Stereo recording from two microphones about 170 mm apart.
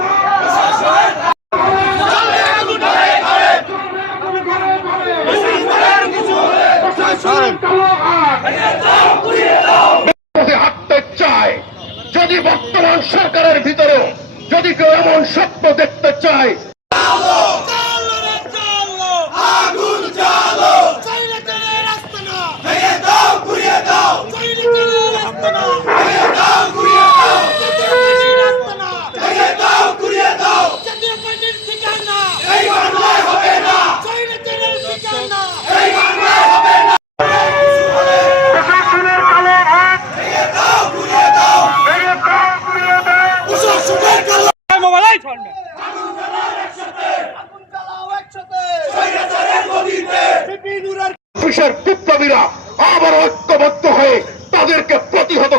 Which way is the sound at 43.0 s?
10° right (ahead or behind).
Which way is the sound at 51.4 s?
55° right (ahead or behind).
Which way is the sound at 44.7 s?
40° right (ahead or behind).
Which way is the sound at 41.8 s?
Centre (ahead or behind).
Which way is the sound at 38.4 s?
5° right (ahead or behind).